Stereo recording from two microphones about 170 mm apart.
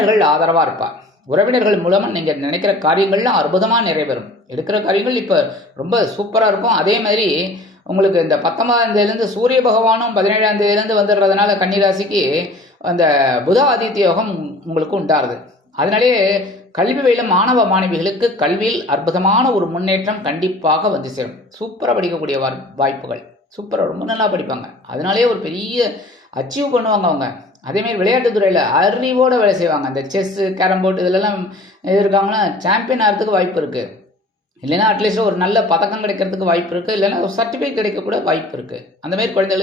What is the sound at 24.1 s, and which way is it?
A man's voice, 20° right (ahead or behind).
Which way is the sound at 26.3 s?
20° right (ahead or behind).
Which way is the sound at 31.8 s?
25° right (ahead or behind).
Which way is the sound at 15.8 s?
25° right (ahead or behind).